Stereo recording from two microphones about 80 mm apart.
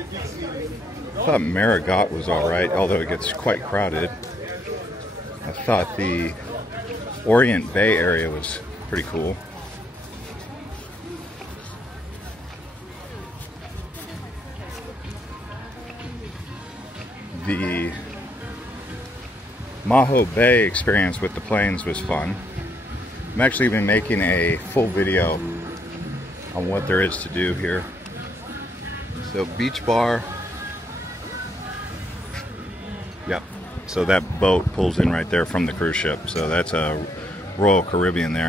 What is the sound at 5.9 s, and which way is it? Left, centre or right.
Speech, centre.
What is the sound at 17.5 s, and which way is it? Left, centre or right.
Speech, centre.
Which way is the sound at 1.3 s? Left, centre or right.
Centre.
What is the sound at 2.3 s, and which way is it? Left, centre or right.
Speech, left.